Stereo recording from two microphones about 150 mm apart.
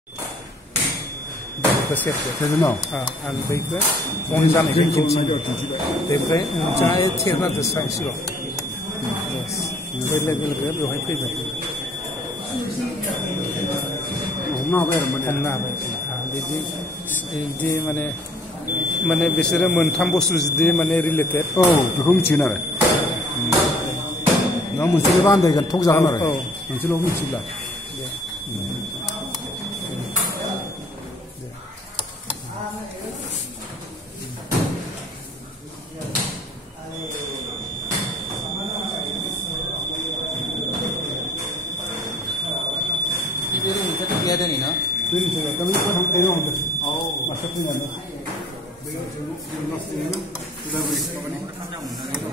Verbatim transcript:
Siap ya. Saya mau. Ah,按杯子，往上面勾起，对不对？嗯，这样贴上就算是了。嗯 ，yes， 为那个那个留还配的。红那边什么的？红那边啊，बिदि बिदि माने माने बिसोरो मोनथाम बुस्थु जुदि माने रिलेटेड। औ, बेखौ मिथिगोन आरो। नों मोनसेल' आन्दायगोन थक जागोन आरो। मोनसेल' मिथिब्ला। Ada nih, no? Ini saya kami pun ham tengok tu. Oh, masa punya tu. Beliau tu, beliau tu, sudah beri kawan ni.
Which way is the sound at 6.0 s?
25° left (ahead or behind).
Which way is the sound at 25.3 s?
25° left (ahead or behind).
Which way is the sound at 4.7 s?
40° left (ahead or behind).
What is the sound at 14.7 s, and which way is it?
Speech, 10° left (ahead or behind).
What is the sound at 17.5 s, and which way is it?
Speech, 15° left (ahead or behind).